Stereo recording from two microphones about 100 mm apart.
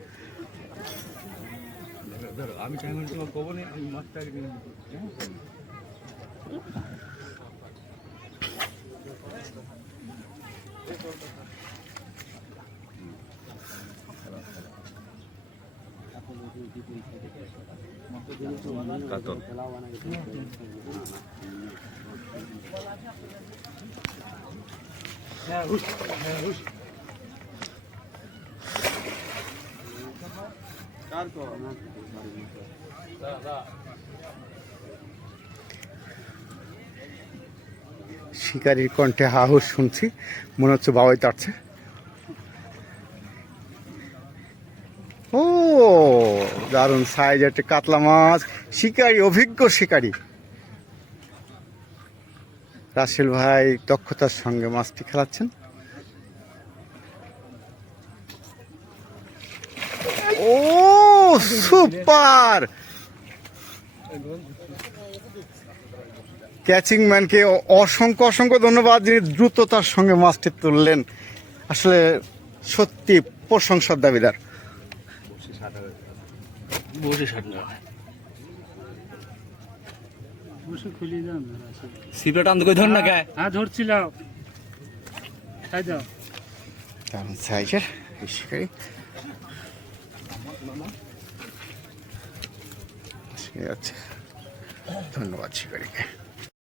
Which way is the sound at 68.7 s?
25° left (ahead or behind).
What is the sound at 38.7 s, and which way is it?
Speech, 35° left (ahead or behind).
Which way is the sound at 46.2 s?
10° left (ahead or behind).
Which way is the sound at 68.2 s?
15° left (ahead or behind).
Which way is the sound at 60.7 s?
35° left (ahead or behind).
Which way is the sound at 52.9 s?
35° left (ahead or behind).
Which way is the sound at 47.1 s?
25° left (ahead or behind).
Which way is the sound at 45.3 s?
35° left (ahead or behind).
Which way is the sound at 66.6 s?
35° left (ahead or behind).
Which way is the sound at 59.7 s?
10° left (ahead or behind).